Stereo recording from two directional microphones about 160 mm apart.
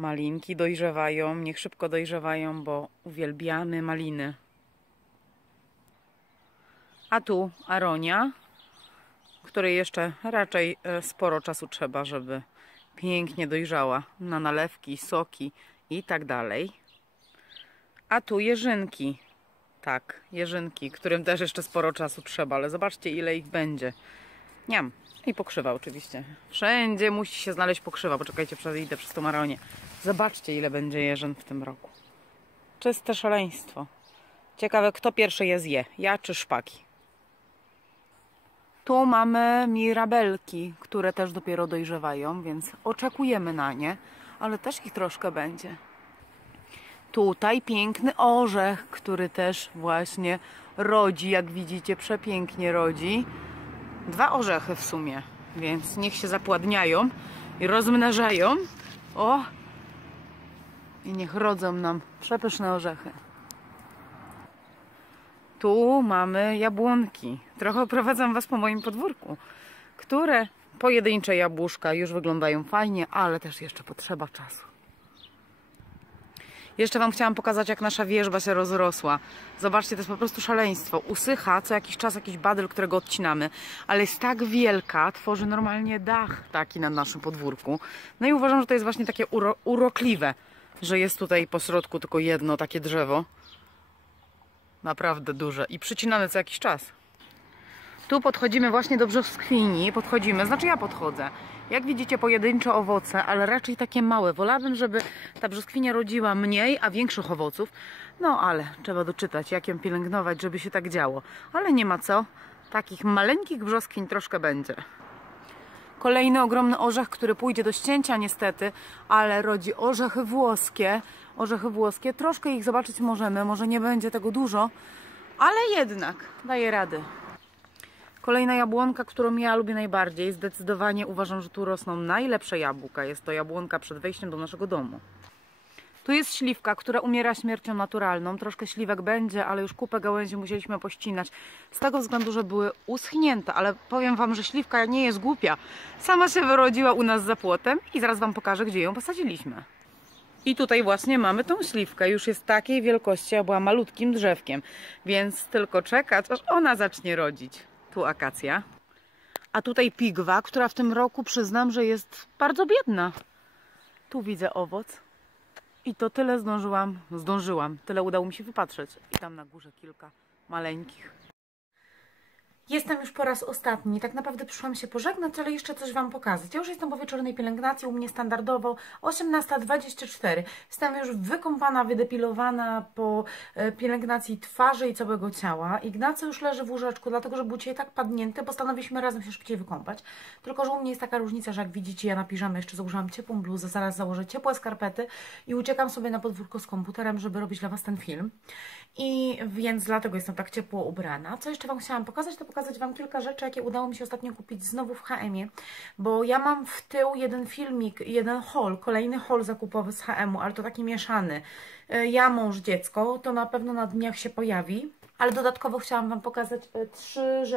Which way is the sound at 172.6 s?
Centre (ahead or behind).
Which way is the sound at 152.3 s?
Centre (ahead or behind).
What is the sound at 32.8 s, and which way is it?
Speech, 5° left (ahead or behind).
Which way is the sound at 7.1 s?
Centre (ahead or behind).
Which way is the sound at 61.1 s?
Centre (ahead or behind).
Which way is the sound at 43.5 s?
5° right (ahead or behind).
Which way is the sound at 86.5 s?
15° right (ahead or behind).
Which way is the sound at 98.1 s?
10° right (ahead or behind).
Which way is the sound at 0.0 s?
Centre (ahead or behind).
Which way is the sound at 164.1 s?
5° right (ahead or behind).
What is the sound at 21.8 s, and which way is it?
Speech, centre (ahead or behind).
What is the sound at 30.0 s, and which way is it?
Speech, 25° left (ahead or behind).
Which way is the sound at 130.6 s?
10° right (ahead or behind).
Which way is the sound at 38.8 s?
Centre (ahead or behind).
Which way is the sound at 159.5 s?
5° right (ahead or behind).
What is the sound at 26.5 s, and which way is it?
Speech, centre (ahead or behind).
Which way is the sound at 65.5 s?
Centre (ahead or behind).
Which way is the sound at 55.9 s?
20° left (ahead or behind).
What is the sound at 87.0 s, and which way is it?
Speech, 20° right (ahead or behind).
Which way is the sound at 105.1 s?
5° right (ahead or behind).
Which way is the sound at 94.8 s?
5° right (ahead or behind).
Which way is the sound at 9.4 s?
Centre (ahead or behind).